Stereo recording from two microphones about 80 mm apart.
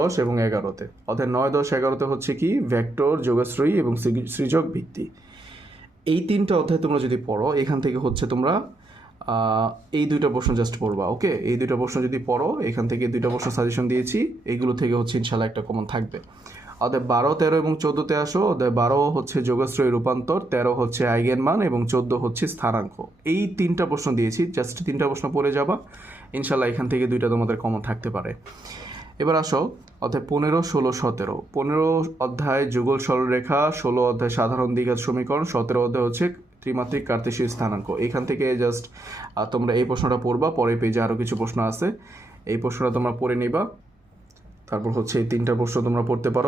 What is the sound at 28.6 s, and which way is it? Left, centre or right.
Speech, right.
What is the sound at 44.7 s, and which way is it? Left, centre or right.
Speech, right.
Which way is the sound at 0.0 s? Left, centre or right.
Right.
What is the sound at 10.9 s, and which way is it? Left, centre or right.
Speech, right.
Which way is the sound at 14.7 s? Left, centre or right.
Right.